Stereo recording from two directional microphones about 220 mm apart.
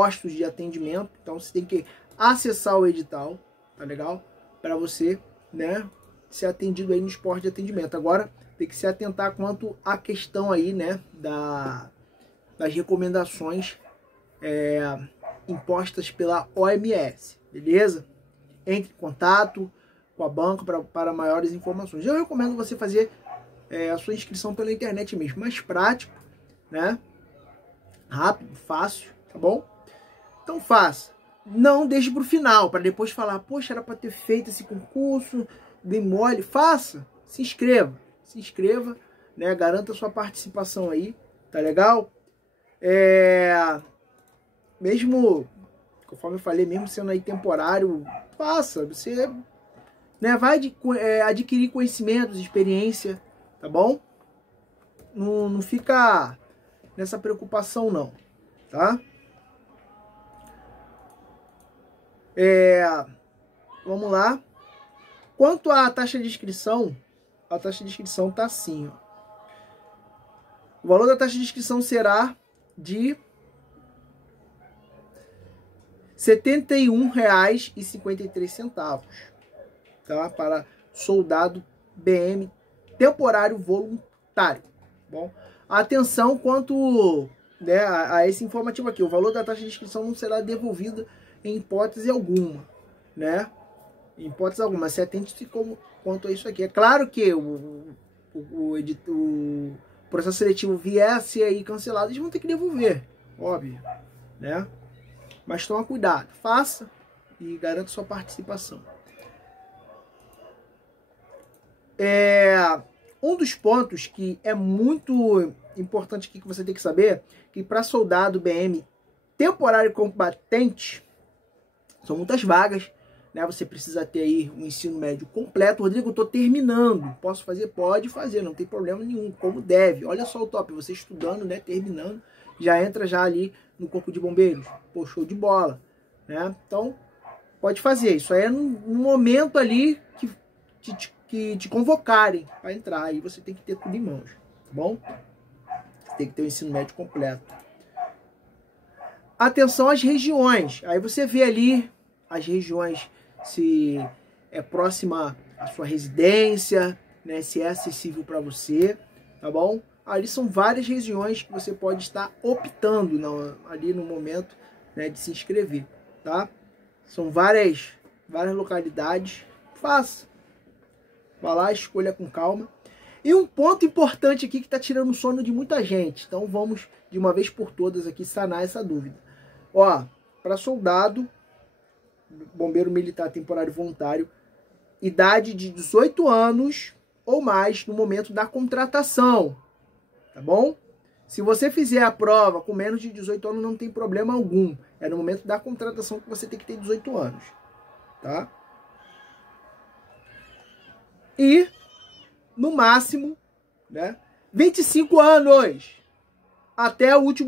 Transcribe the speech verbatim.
postos de atendimento. Então você tem que acessar o edital, tá legal? Para você, né, ser atendido aí nos postos de atendimento. Agora tem que se atentar quanto à questão aí, né, da, das recomendações é, impostas pela O M S, beleza? Entre em contato com a banca para, para maiores informações. Eu recomendo você fazer é, a sua inscrição pela internet mesmo, mais prático, né? Rápido, fácil, tá bom? Então faça. Não deixe para o final, para depois falar, poxa, era para ter feito esse concurso, bem mole. Faça, se inscreva, se inscreva, né? Garanta a sua participação aí, tá legal? É... Mesmo, conforme eu falei, mesmo sendo aí temporário, faça, você, né, vai ad, é, adquirir conhecimentos, experiência, tá bom? Não, não fica nessa preocupação não, tá? É, vamos lá. Quanto à taxa de inscrição, a taxa de inscrição tá assim, ó. O valor da taxa de inscrição será de setenta e um reais e cinquenta e três centavos, tá? Para soldado B M temporário voluntário, bom? Atenção quanto, né, a, a esse informativo aqui. O valor da taxa de inscrição não será devolvido em hipótese alguma, né? Em hipótese alguma. Se atente como, quanto a isso aqui. É claro que o, o, o, o processo seletivo viesse aí cancelado, eles vão ter que devolver, óbvio, né? Mas toma cuidado, faça e garanta sua participação. É, um dos pontos que é muito importante aqui que você tem que saber, que para soldado B M temporário combatente, são muitas vagas, né? Você precisa ter aí um ensino médio completo. Rodrigo, eu estou terminando. Posso fazer? Pode fazer, não tem problema nenhum, como deve. Olha só o top, você estudando, né? Terminando, já entra já ali no Corpo de Bombeiros. Pô, show de bola, né? Então, pode fazer. Isso aí é no, no momento ali que, que, que te convocarem para entrar. Aí você tem que ter tudo em mãos, tá bom? Você tem que ter o ensino médio completo. Atenção às regiões. Aí você vê ali as regiões, se é próxima à sua residência, né? Se é acessível para você, tá bom? Ali são várias regiões que você pode estar optando no, ali no momento, né, de se inscrever, tá? São várias, várias localidades. Faça. Vá lá, escolha com calma. E um ponto importante aqui que está tirando o sono de muita gente. Então vamos, de uma vez por todas, aqui sanar essa dúvida. Ó, para soldado, bombeiro militar temporário voluntário, idade de dezoito anos ou mais no momento da contratação. Tá bom? Se você fizer a prova com menos de dezoito anos, não tem problema algum. É no momento da contratação que você tem que ter dezoito anos. Tá? E, no máximo, né, vinte e cinco anos. Até o último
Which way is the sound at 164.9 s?
5° left (ahead or behind).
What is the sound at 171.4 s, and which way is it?
Speech, 5° left (ahead or behind).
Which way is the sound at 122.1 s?
5° left (ahead or behind).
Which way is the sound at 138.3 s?
5° left (ahead or behind).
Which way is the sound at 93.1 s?
5° left (ahead or behind).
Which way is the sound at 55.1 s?
5° left (ahead or behind).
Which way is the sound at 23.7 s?
5° left (ahead or behind).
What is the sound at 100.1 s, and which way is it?
Speech, 5° left (ahead or behind).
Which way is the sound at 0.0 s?
5° left (ahead or behind).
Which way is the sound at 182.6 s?
5° left (ahead or behind).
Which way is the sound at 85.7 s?
5° left (ahead or behind).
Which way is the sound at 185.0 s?
5° left (ahead or behind).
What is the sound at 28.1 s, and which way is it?
Speech, centre (ahead or behind).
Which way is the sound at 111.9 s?
5° left (ahead or behind).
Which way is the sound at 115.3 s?
5° left (ahead or behind).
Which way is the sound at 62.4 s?
5° left (ahead or behind).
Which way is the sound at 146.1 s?
5° left (ahead or behind).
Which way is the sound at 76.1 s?
Centre (ahead or behind).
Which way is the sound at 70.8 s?
5° left (ahead or behind).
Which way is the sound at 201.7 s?
30° left (ahead or behind).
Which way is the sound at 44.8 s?
5° left (ahead or behind).